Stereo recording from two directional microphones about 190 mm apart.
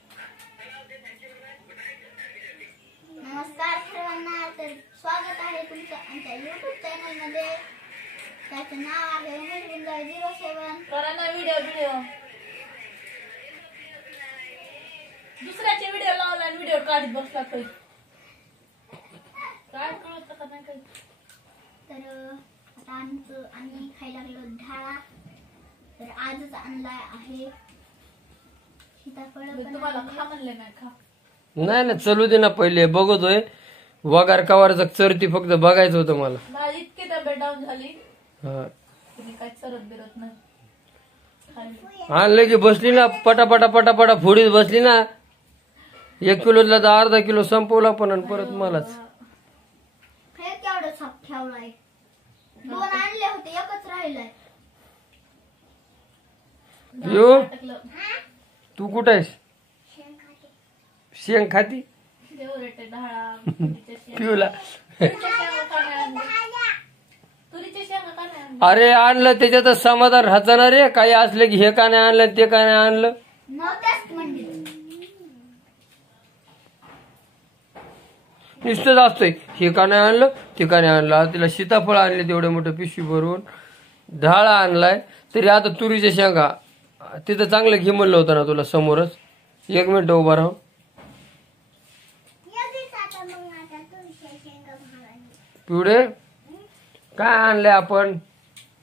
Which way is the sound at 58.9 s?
25° right (ahead or behind).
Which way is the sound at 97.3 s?
25° right (ahead or behind).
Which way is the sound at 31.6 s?
30° right (ahead or behind).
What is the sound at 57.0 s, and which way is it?
A man's voice, 25° right (ahead or behind).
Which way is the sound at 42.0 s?
30° right (ahead or behind).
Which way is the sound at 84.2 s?
25° right (ahead or behind).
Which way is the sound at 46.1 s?
30° right (ahead or behind).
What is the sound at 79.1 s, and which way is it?
A man's voice, 35° right (ahead or behind).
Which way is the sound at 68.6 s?
30° right (ahead or behind).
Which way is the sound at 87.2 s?
30° right (ahead or behind).